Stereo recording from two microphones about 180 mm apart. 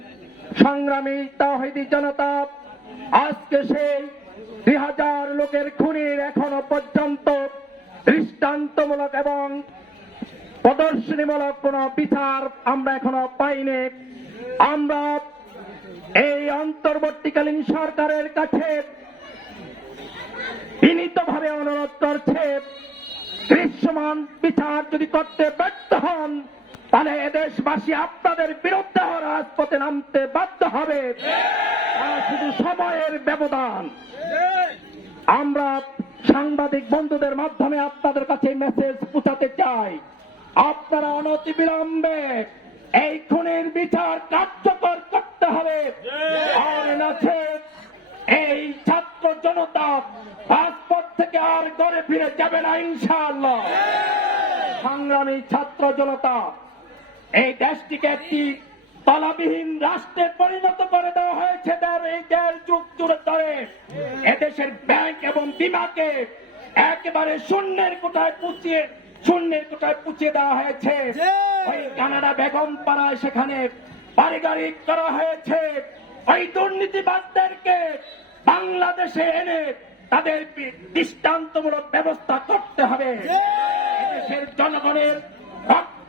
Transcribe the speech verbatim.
সংগ্রামী তাওহীদি জনতা, আজকে সেই দুই হাজার লোকের খুনের এখনো পর্যন্ত দৃষ্টান্তমূলক এবং প্রদর্শনীমূলক কোন বিচার আমরা এখনো পাইনি। আমরা এই অন্তর্বর্তীকালীন সরকারের কাছে বিনীতভাবে অনুরোধ করছে, দৃশ্যমান বিচার যদি করতে ব্যর্থ হন তাহলে দেশবাসী আপনাদের বিরুদ্ধে রাজপথে নামতে বাধ্য হবে। শুধু সময়ের ব্যবধান। আমরা সাংবাদিক বন্ধুদের মাধ্যমে আপনাদের কাছে মেসেজ পৌঁছাতে চাই, আপনারা অনতিবিলম্বে এই খুনের বিচার কার্যকর করতে হবে। আর আছে এই ছাত্র জনতা রাজপথ থেকে আর ঘরে ফিরে যাবে না ইনশাআল্লাহ। সংগ্রামী ছাত্র জনতা, এই দেশটিকে একটি তলাবিহীন রাষ্ট্রে পরিণত করে দেওয়া হয়েছে। এই দেড় যুগ জুড়ে ধরে এদেশের ব্যাংক এবং বিমাকে একেবারে শূন্যের কোঠায় পুঁচিয়ে শূন্যের কোঠায় পুঁচিয়ে দেওয়া হয়েছে। ওই কানাডা বেগম পাড়ায় সেখানে পারিবারিক করা হয়েছে। ওই দুর্নীতিবাজদেরকে বাংলাদেশে এনে তাদের দৃষ্টান্তমূলক ব্যবস্থা করতে হবে। এদেশের জনগণের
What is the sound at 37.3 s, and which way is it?
A man's voice, 35° left (ahead or behind).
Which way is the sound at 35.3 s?
10° left (ahead or behind).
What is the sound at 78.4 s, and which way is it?
A man's voice, 35° left (ahead or behind).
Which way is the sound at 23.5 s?
Centre (ahead or behind).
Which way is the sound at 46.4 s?
45° left (ahead or behind).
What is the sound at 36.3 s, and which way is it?
A man's voice, 20° left (ahead or behind).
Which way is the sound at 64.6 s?
40° left (ahead or behind).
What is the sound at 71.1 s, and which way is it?
Speech, 50° right (ahead or behind).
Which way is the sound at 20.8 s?
Centre (ahead or behind).